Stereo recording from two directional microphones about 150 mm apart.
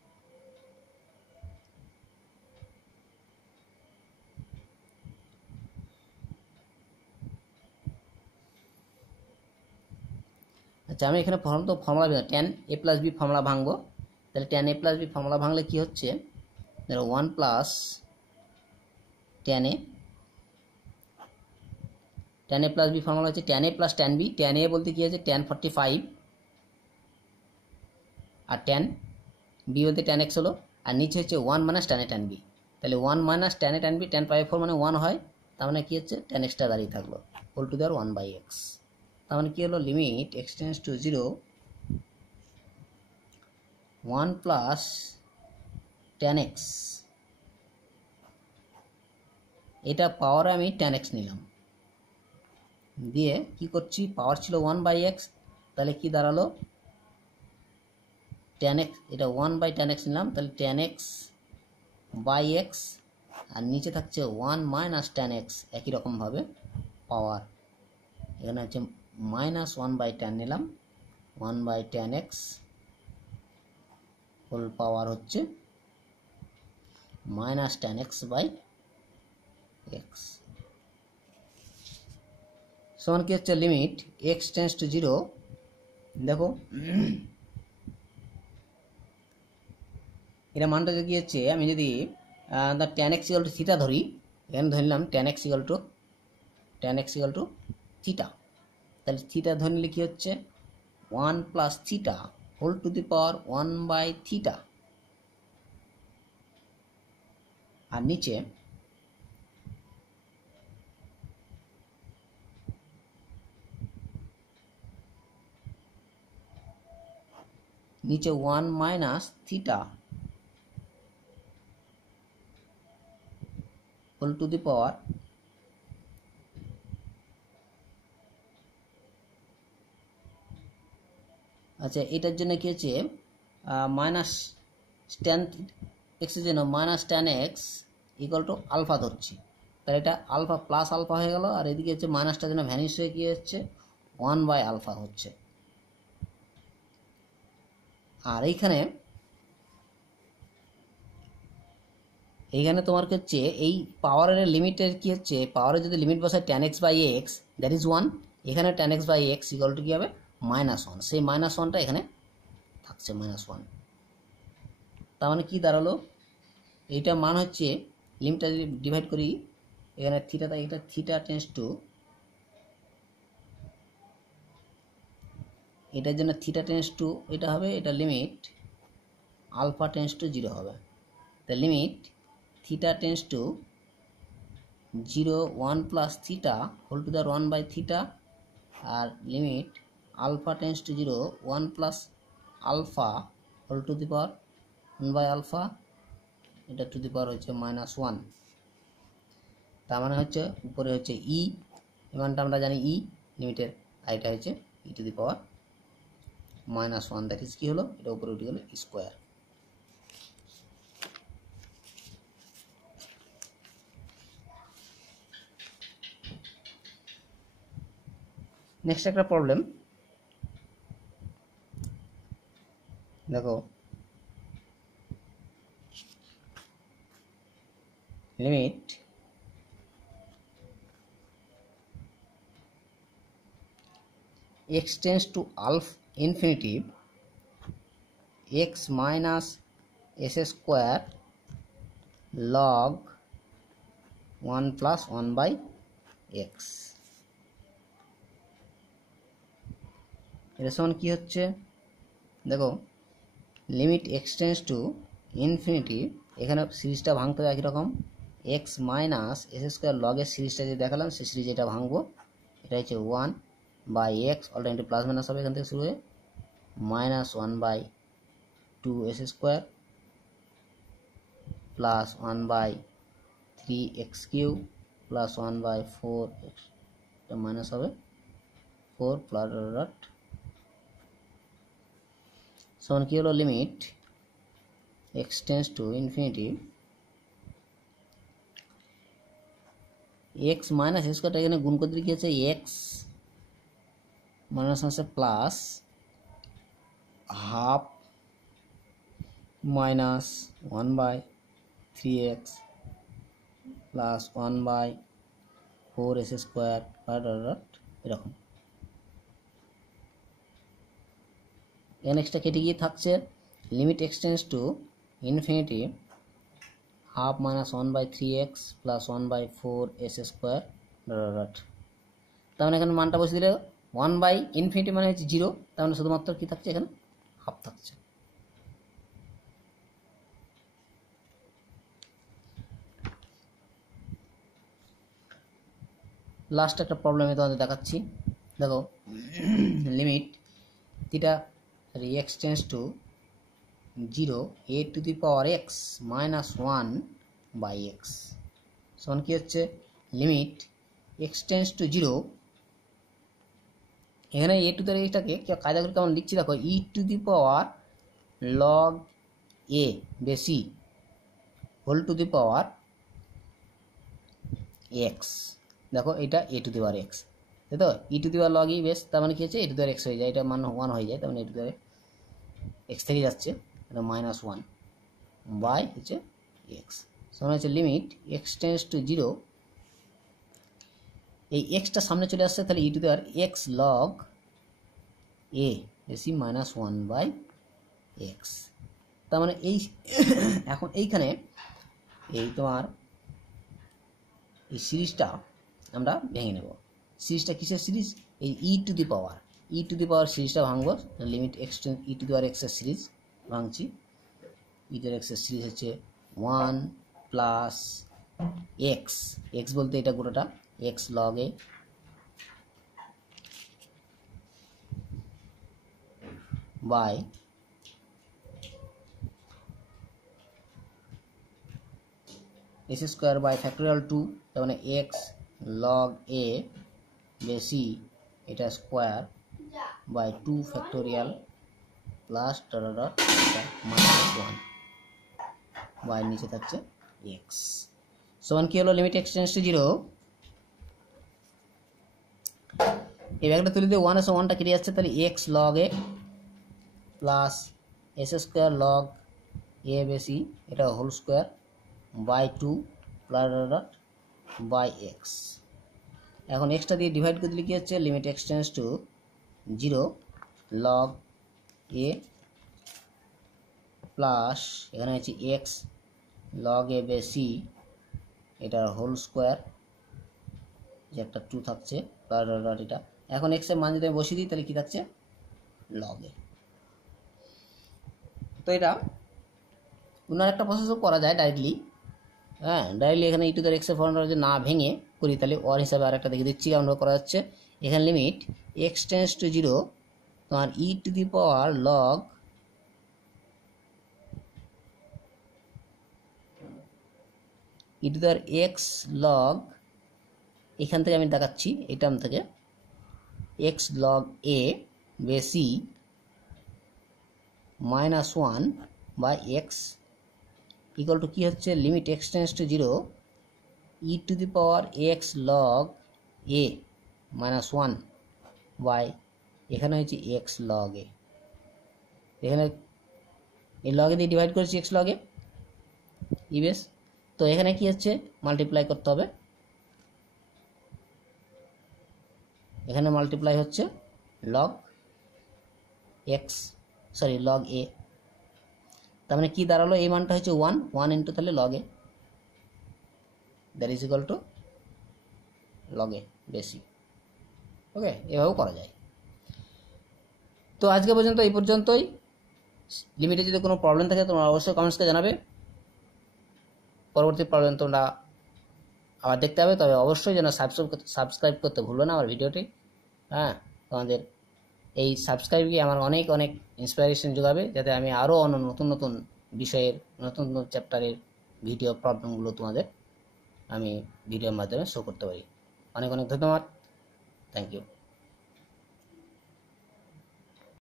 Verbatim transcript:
আচ্ছা আমি এখানে প্রথম তো ফর্মুলা টেন এ প্লাস বি ফর্মুলা ভাঙবো। তাহলে টেন এ প্লাস বি ফর্মুলা ভাঙলে কি হচ্ছে, ধরো ওয়ান প্লাস টেন এ, টেন এ প্লাস বি ফর্মুলা হচ্ছে টেন এ প্লাস টেন বি। টেন এ বলতে কি আছে টেন ফর্টি ফাইভ, আর টেন বি বলতে টেন এক্স হলো, আর নিচে হচ্ছে ওয়ান মাইনাস টেন এ টেন বি। তাহলে ওয়ান মাইনাস টেন এ ten B, ten pi four মানে ওয়ান হয়, তার মানে কি হচ্ছে টেন এক্সটা দাঁড়িয়ে থাকলো হোল টু দেওয়ার ওয়ান বাই এক্স। তার মানে কি হলো limit x tends to zero one plus ten x, এটা পাওয়ারে আমি টেন এক্স নিলাম, দিয়ে কি করছি পাওয়ার ছিল ওয়ান বাই এক্স, তাহলে কি দাঁড়ালো টেন এক্স, এটা ওয়ান বাই টেন এক্স নিলাম, তাহলে টেন এক্স বাই এক্স, আর নিচে থাকছে ওয়ান মাইনাস টেন এক্স একই রকমভাবে পাওয়ার, এখানে হচ্ছে মাইনাস ওয়ান বাই টেন নিলাম, one by ten x whole পাওয়ার হচ্ছে minus ten x by x সমান কি হচ্ছে limit x tends to zero. দেখো এটা মানটা যদি হচ্ছে আমি যদি ten x equal to theta ধরি, এখানে ধরে নিলাম ten x equal to ten x equal to theta, তাহলে থিটা ধরে নিলে কি হচ্ছে one plus theta whole to the power one by theta, আর নিচে নিচে one minus theta whole to the পাওয়ার আচ্ছা এটার জন্য কি হচ্ছে মাইনাস টেন এক্সের জন্য minus ten x equal to alpha ধরছি, তাহলে এটা আলফা প্লাস আলফা হয়ে গেল, আর এদিকে হচ্ছে মাইনাসটার জন্য ভ্যানিশ হয়ে কি হচ্ছে ওয়ান বাই আলফা হচ্ছে। আর এইখানে এইখানে তোমার হচ্ছে এই পাওয়ারের লিমিটের কি হচ্ছে পাওয়ারের যদি লিমিট বসায় ten x by x that is one, এখানে ten x by x equal to কি হবে মাইনাস ওয়ান, সেই মাইনাস ওয়ানটা এখানে থাকছে মাইনাস ওয়ান। তার মানে কি দাঁড়ালো এইটা মান হচ্ছে লিমিটটা যদি ডিভাইড করি এখানে থিটা, এটা থিটা টেন্স টু এটার জন্য থিটা টেন্স টু এটা হবে, এটা limit alpha tends to zero হবে, তা limit theta tends to zero one plus theta whole to the one by theta, R limit alpha tends to zero one plus alpha whole to the power one by alpha, এটা to the পাওয়ার হচ্ছে minus one. তার মানে হচ্ছে উপরে হচ্ছে ই, এমানটা আমরা জানি ই লিমিটের, আর এটা হচ্ছে ই to the power minus one, that is কি হলো এটা উপরে উঠে গেল স্কোয়ার। নেক্সট একটা প্রবলেম দেখো, limit x tends to alpha infinity x minus s square log one plus one by x, এটা সমান কি হচ্ছে দেখো limit x tends to infinity, এখানে সিরিজটা ভাঙতে হবে একই রকম x মাইনাস এস স্কোয়ার লগের সিরিজটা যে দেখালাম সেই সিরিজ এটা ভাঙবো, এটা হচ্ছে one by x already plus minus হবে এখান থেকে শুরু হয়ে minus one by two S square plus one by three x Q plus one by four x minus হবে ফোর প্লাস ডট সমান কি হলো limit x tends to infinity x minus S স্কোয়ারটা এখানে গুণ করতে কি আছে এক্স মাইনাস আছে plus half minus one by three x plus one by four S square এরকম। এন এক্সটা কেটে গিয়ে থাকছে limit এক্সটেন্স to infinity half minus one by three x plus one by four S square dot. তার মানে এখানে মানটা বসে দিলে ওয়ান বাই ইনফিনিটি মানে হচ্ছে জিরো, তার মানে শুধুমাত্র কি থাকছে এখানে হাফ থাকছে। লাস্ট একটা প্রবলেম তোমাদের দেখাচ্ছি, দেখো limit theta এক্সটেন্স two zero A to the power x minus one by x সমান কি হচ্ছে লিমিট এক্সটেন্স টু জিরো। এখানে এ টু দি এক্সটাকে কায়দা করে কেমন লিখছি দেখো, ই টু দি পাওয়ার লগ এ বেশি whole to the power x. দেখো এটা এ টু দি পাওয়ার এক্স, তাই তো ই টু দি পাওয়ার লগ ই বেশ, তার মানে কি হচ্ছে এ টু দি পাওয়ার এক্স হয়ে যায়, এটা মান ওয়ান হয়ে যায়, তার মানে এ টু দি পাওয়ার এক্স থেকে যাচ্ছে এটা মাইনাস ওয়ান বাই হচ্ছে এক্স সমান হচ্ছে limit x tends to zero. এই এক্সটা সামনে চলে আসছে, তাহলে ই to the power x log এ বেশি মাইনাস ওয়ান বাই এক্স। তার মানে এই এখন এইখানে এই তোমার এই সিরিজটা আমরা ভেঙে নেব। সিরিজটা কিসের সিরিজ? এই ই to the power E to the পাওয়ার সিরিজটা ভাঙবো, limit x E to the পাওয়ার এক্সের সিরিজ ভাঙছি। ই টু দি পাওয়ার এক্সের সিরিজ হচ্ছে ওয়ান প্লাস এক্স, এক্স বলতে এটা গোটাটা x log A by S square by factorial two, তার মানে এক্স লগ এ বেশি এটা square by two factorial plus minus one by নিচে থাকছে এক্স সমান কি হলো limit x tends to zero. এই ব্যাগটা তুলে দিয়ে ওয়ান এসে ওয়ানটা কেটে যাচ্ছে, তাহলে এক্স লগ এ প্লাস এস স্কোয়ার লগ এ বেশি এটা whole square by two plus by x. এখন এক্সটা দিয়ে ডিভাইড করে দিলে কি হচ্ছে limit x tends to zero log A plus এখানে হচ্ছে এক্স লগ এ বেশি এটা হোল স্কোয়ার যে একটা টু থাকছে প্লাস এটা। এখন এক্স এর মান যদি বসিয়ে দিই তাহলে কি থাকছে লগ এ। তো এটা ওনার একটা প্রসেসও করা যায় ডাইরেক্টলি, হ্যাঁ ডাইরেক্টলি এখানে ই টু দি এক্স এর ফর্মুলা যদি না ভেঙে করি তাহলে ওর হিসাবে আরেকটা দেখে দিচ্ছি কেমন করা যাচ্ছে। এখানে limit x tends to zero তোমার ই to the power log E to the power x log, এখান থেকে আমি দেখাচ্ছি এই টার্ম থেকে এক্স লগ এ বেশি minus one by x equal to কি হচ্ছে limit x tends to zero E to the power x log A minus one by এখানে হচ্ছে এক্স লগ এ, এখানে এই লগে দিয়ে ডিভাইড করেছি এক্স লগে ই বেশ। তো এখানে কি হচ্ছে মাল্টিপ্লাই করতে হবে, এখানে মাল্টিপ্লাই হচ্ছে লগ এক্স সরি লগ এ, তার মানে কি দাঁড়ালো এই মানটা হচ্ছে ওয়ান ওয়ান ইন্টু তাহলে log A that is equal to log এ বেশি। ওকে, এভাবেও করা যায়। তো আজকে পর্যন্ত এই পর্যন্তই। লিমিটে যদি কোনো প্রবলেম থাকে তোমরা অবশ্যই কমেন্টসকে জানাবে, পরবর্তী প্রবলেম তোমরা আবার দেখতে হবে। তবে অবশ্যই যেন সাবস্ক্রাইব সাবস্ক্রাইব করতে ভুলবে না আমার ভিডিওটি, হ্যাঁ তোমাদের এই সাবস্ক্রাইবই আমার অনেক অনেক ইন্সপিরেশন যোগাবে, যাতে আমি আরও অন্য নতুন নতুন বিষয়ের নতুন নতুন চ্যাপ্টারের ভিডিও প্রবলেমগুলো তোমাদের আমি ভিডিওর মাধ্যমে শো করতে পারি। অনেক অনেক ধন্যবাদ, থ্যাংক ইউ।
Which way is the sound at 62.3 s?
35° right (ahead or behind).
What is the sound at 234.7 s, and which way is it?
Speech, 25° right (ahead or behind).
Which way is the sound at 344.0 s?
25° right (ahead or behind).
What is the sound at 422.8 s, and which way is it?
Speech, 30° right (ahead or behind).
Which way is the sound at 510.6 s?
40° right (ahead or behind).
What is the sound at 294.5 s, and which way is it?
Speech, 40° right (ahead or behind).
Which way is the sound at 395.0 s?
30° right (ahead or behind).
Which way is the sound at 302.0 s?
35° right (ahead or behind).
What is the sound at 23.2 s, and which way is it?
Speech, 30° right (ahead or behind).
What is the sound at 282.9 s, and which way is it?
Speech, 25° right (ahead or behind).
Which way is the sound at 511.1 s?
45° right (ahead or behind).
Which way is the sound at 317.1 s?
30° right (ahead or behind).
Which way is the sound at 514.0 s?
45° right (ahead or behind).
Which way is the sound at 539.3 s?
40° right (ahead or behind).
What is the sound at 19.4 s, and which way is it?
Speech, 30° right (ahead or behind).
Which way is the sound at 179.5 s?
35° right (ahead or behind).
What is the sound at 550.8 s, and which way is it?
Speech, 25° right (ahead or behind).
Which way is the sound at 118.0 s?
35° right (ahead or behind).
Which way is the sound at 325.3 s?
30° right (ahead or behind).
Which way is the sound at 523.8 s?
40° right (ahead or behind).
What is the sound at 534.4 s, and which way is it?
Speech, 40° right (ahead or behind).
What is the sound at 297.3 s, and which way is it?
Speech, 35° right (ahead or behind).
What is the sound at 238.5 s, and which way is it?
Speech, 25° right (ahead or behind).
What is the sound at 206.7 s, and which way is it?
Speech, 35° right (ahead or behind).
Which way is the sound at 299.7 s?
35° right (ahead or behind).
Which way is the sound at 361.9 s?
35° right (ahead or behind).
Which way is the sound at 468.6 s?
40° right (ahead or behind).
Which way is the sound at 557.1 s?
25° right (ahead or behind).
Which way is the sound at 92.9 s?
30° right (ahead or behind).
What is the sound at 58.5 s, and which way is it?
Speech, 35° right (ahead or behind).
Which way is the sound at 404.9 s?
30° right (ahead or behind).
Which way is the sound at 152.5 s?
40° right (ahead or behind).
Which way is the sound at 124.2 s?
35° right (ahead or behind).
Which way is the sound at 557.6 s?
25° right (ahead or behind).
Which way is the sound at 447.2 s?
40° right (ahead or behind).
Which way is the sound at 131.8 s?
35° right (ahead or behind).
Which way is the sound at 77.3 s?
35° right (ahead or behind).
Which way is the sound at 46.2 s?
35° right (ahead or behind).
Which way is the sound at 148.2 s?
35° right (ahead or behind).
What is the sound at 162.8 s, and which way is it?
Speech, 35° right (ahead or behind).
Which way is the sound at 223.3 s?
25° right (ahead or behind).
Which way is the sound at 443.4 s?
40° right (ahead or behind).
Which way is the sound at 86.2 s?
25° right (ahead or behind).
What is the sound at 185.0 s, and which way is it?
Speech, 40° right (ahead or behind).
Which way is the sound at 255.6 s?
25° right (ahead or behind).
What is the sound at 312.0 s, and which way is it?
Speech, 30° right (ahead or behind).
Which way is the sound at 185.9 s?
40° right (ahead or behind).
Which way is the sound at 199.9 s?
30° right (ahead or behind).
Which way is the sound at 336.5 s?
30° right (ahead or behind).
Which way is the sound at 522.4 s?
40° right (ahead or behind).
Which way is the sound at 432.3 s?
35° right (ahead or behind).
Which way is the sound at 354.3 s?
30° right (ahead or behind).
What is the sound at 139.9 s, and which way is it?
Speech, 35° right (ahead or behind).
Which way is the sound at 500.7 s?
45° right (ahead or behind).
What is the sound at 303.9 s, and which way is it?
Speech, 40° right (ahead or behind).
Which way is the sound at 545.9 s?
35° right (ahead or behind).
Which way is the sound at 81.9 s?
50° right (ahead or behind).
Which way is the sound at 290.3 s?
35° right (ahead or behind).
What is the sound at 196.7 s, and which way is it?
Speech, 40° right (ahead or behind).